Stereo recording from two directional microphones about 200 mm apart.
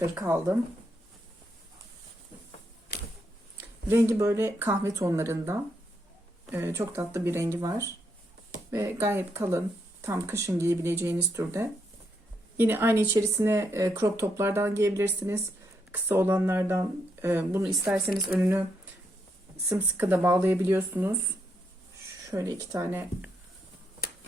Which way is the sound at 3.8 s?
10° right (ahead or behind).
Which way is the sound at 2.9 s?
55° left (ahead or behind).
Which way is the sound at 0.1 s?
10° right (ahead or behind).